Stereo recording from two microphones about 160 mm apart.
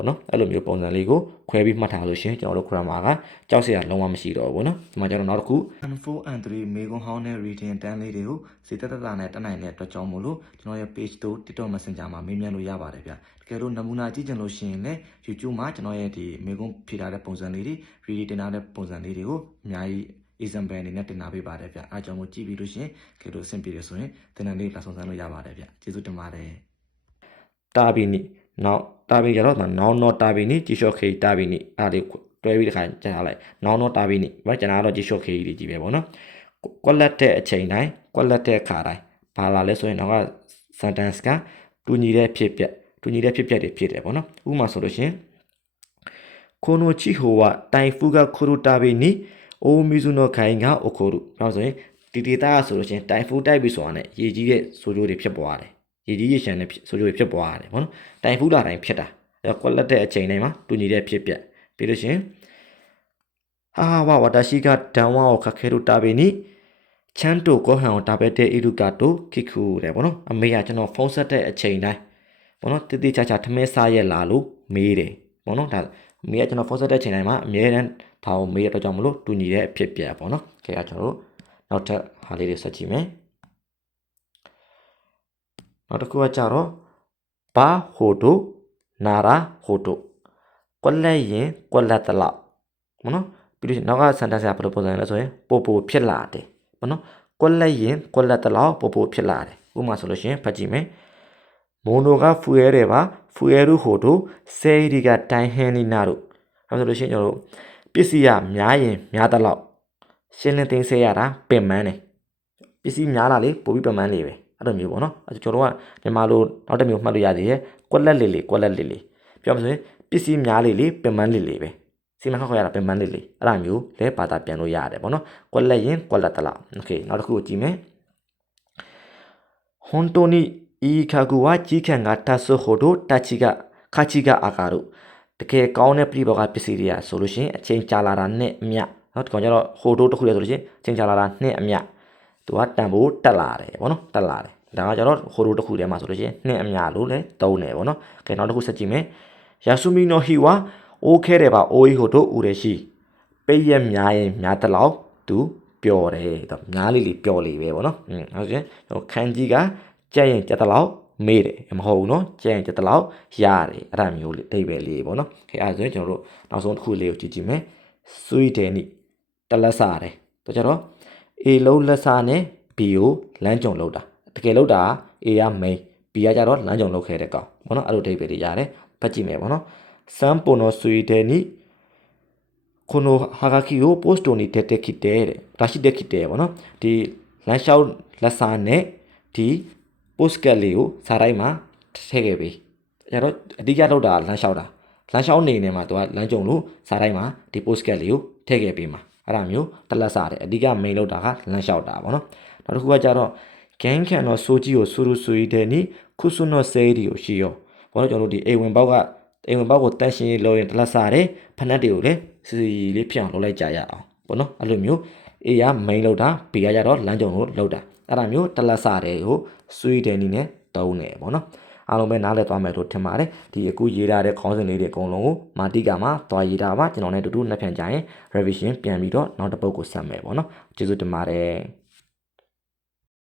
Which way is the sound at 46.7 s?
45° left (ahead or behind).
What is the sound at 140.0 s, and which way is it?
Speech, centre (ahead or behind).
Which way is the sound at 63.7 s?
55° left (ahead or behind).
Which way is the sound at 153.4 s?
15° left (ahead or behind).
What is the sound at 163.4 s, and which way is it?
Speech, centre (ahead or behind).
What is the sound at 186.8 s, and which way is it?
Speech, 35° left (ahead or behind).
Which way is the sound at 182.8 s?
30° left (ahead or behind).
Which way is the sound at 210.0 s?
40° left (ahead or behind).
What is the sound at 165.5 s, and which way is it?
Speech, 35° left (ahead or behind).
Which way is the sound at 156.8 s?
25° left (ahead or behind).